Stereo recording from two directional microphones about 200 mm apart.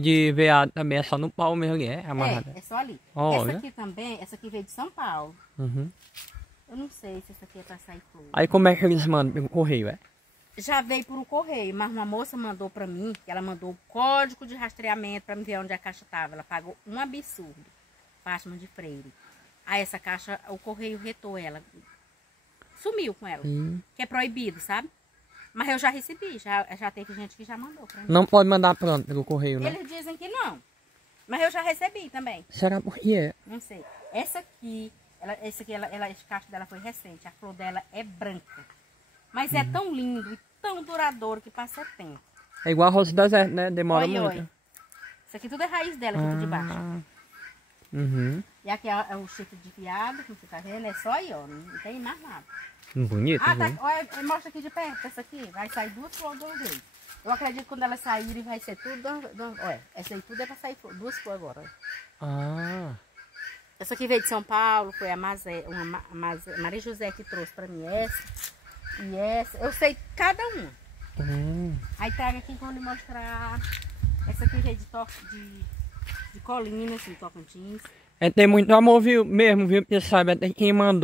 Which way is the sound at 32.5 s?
20° right (ahead or behind).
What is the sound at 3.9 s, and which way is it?
Speech, 15° left (ahead or behind).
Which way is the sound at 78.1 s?
Centre (ahead or behind).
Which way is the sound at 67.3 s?
15° right (ahead or behind).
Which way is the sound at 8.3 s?
10° right (ahead or behind).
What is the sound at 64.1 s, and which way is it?
Speech, 20° right (ahead or behind).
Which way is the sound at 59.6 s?
5° right (ahead or behind).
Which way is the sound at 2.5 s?
15° left (ahead or behind).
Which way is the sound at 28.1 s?
20° right (ahead or behind).